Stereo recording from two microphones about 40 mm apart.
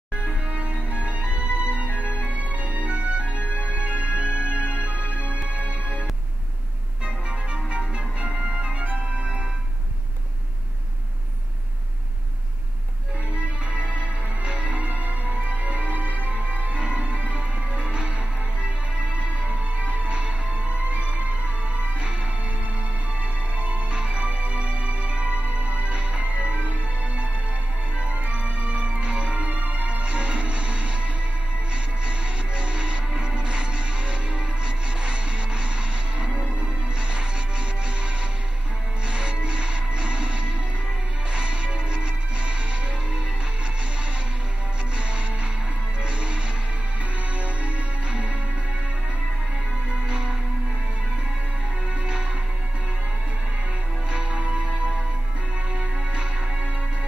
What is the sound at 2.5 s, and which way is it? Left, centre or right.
Organ, right.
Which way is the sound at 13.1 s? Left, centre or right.
Right.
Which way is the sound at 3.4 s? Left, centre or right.
Right.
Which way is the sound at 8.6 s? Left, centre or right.
Right.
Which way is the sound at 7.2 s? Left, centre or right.
Right.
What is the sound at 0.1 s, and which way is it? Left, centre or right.
Music, right.